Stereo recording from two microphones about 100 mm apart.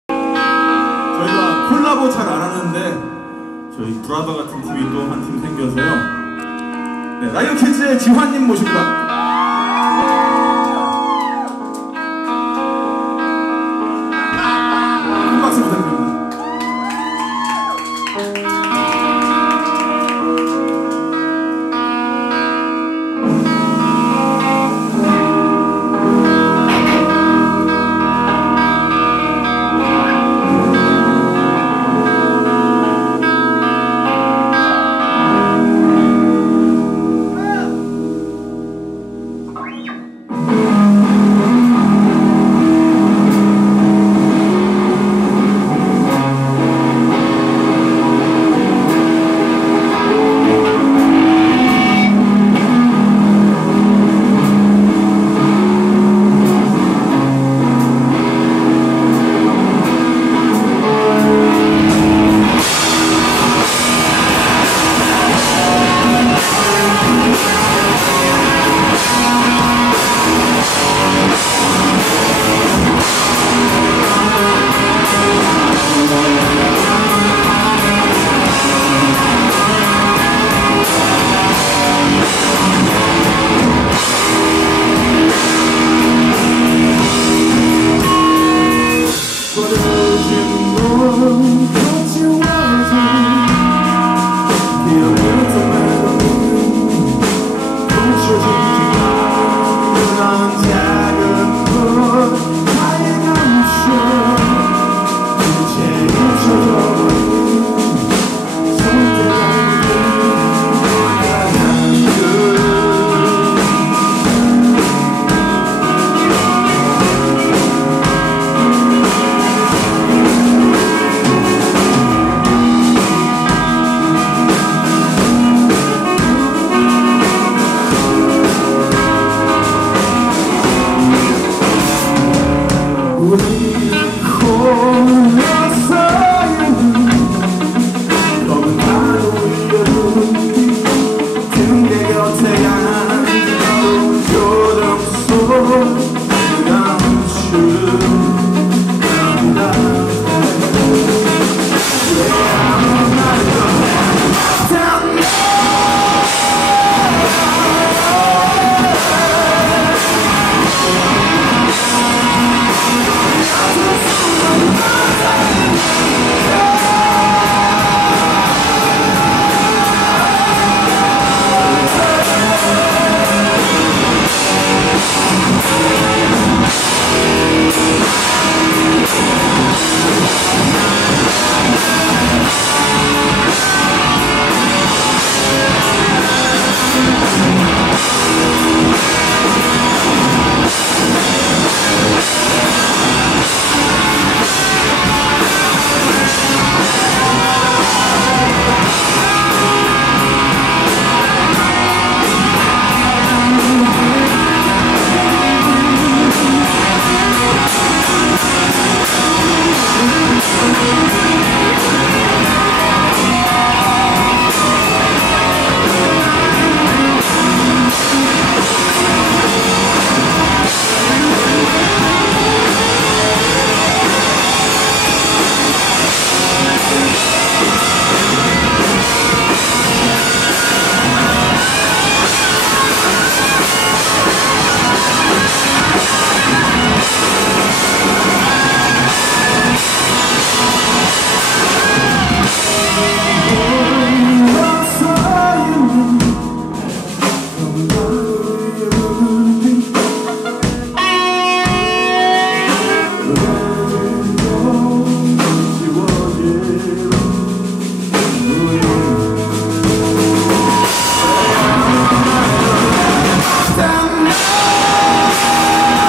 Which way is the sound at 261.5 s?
10° right (ahead or behind).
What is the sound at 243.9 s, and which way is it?
Music, 15° right (ahead or behind).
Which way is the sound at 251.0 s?
5° right (ahead or behind).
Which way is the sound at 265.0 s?
Centre (ahead or behind).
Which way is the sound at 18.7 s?
25° right (ahead or behind).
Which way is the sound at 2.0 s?
5° right (ahead or behind).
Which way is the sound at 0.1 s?
Centre (ahead or behind).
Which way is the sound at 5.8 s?
Centre (ahead or behind).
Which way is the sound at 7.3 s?
Centre (ahead or behind).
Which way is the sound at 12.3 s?
Centre (ahead or behind).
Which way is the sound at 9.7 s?
15° right (ahead or behind).